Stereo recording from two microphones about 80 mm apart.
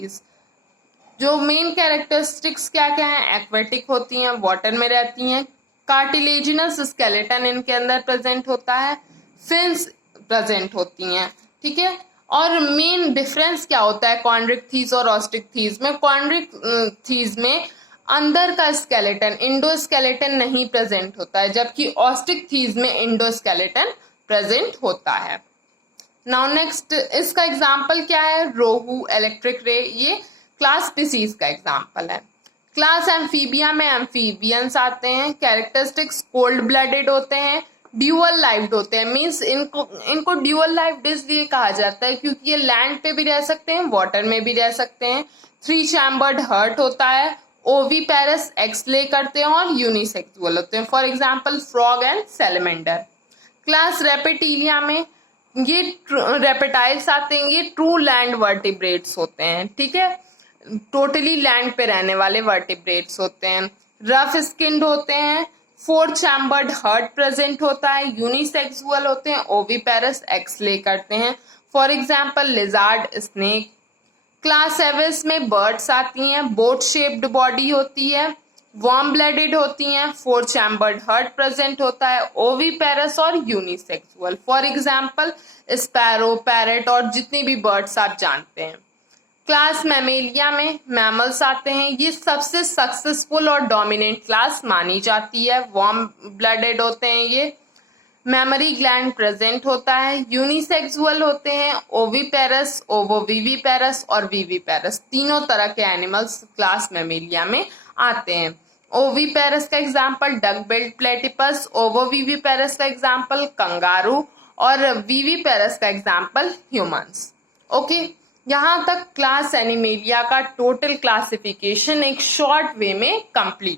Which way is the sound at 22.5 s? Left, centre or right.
Right.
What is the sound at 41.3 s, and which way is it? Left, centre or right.
A woman's voice, right.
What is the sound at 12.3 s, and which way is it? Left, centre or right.
A woman's voice, right.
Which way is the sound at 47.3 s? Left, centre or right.
Right.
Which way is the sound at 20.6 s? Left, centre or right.
Right.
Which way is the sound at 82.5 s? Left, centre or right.
Right.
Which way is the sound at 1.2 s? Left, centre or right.
Right.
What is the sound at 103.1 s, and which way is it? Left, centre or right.
A woman's voice, right.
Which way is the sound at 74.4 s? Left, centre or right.
Right.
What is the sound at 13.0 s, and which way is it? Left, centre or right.
A woman's voice, right.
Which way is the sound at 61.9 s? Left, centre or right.
Right.